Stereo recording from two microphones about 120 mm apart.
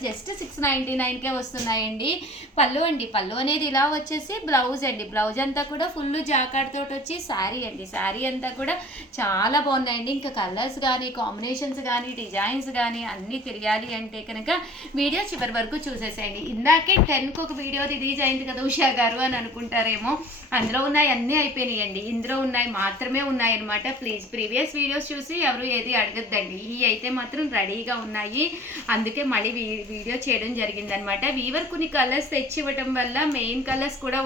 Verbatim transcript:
Just six ninety నైన్కే వస్తున్నాయండి. పళ్ళు అండి, పళ్ళు అనేది ఇలా వచ్చేసి బ్లౌజ్ అండి. బ్లౌజ్ అంతా కూడా ఫుల్ జాకాడ్ తోటి వచ్చి శారీ అండి. శారీ అంతా కూడా చాలా బాగున్నాయండి. ఇంకా కలర్స్ కానీ కాంబినేషన్స్ కానీ డిజైన్స్ కానీ అన్నీ తెలియాలి అంటే కనుక వీడియో చివరి వరకు చూసేసేయండి. ఇందాకే టెన్కి ఒక వీడియో రిలీజ్ అయింది కదా ఉషా గారు అని అనుకుంటారేమో, అందులో ఉన్నాయి అన్నీ అయిపోయినాయండి. ఇందులో ఉన్నాయి మాత్రమే ఉన్నాయన్నమాట. ప్లీజ్ ప్రీవియస్ వీడియోస్ చూసి ఎవరు ఏది అడగద్దండి. ఇవి అయితే మాత్రం రెడీగా ఉన్నాయి, అందుకే మళ్ళీ వీడియో చేయడం జరిగిందనమాట. వీవర్ కొన్ని కలర్స్ తెచ్చి ఇవ్వటం వల్ల మెయిన్ కలర్స్ కూడా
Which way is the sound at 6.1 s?
65° left (ahead or behind).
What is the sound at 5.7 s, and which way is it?
A woman's voice, 40° left (ahead or behind).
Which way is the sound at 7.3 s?
30° left (ahead or behind).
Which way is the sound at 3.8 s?
30° left (ahead or behind).